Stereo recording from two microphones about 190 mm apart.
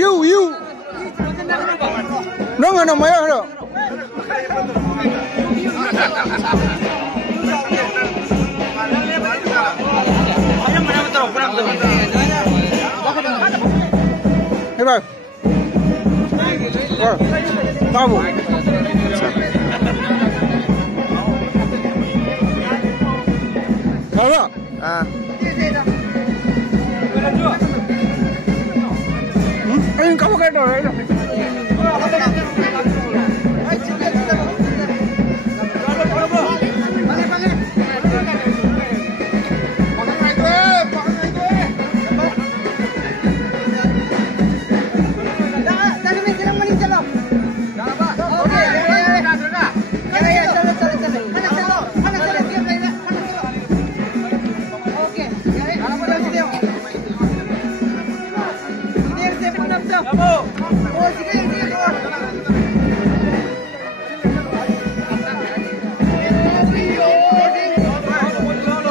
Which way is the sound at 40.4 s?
10° left (ahead or behind).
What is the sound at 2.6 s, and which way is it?
Speech, 5° left (ahead or behind).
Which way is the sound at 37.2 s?
65° right (ahead or behind).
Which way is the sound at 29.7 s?
55° right (ahead or behind).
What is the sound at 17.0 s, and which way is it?
A man's voice, 20° right (ahead or behind).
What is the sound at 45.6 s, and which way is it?
Chatter, 55° right (ahead or behind).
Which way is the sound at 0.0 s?
15° left (ahead or behind).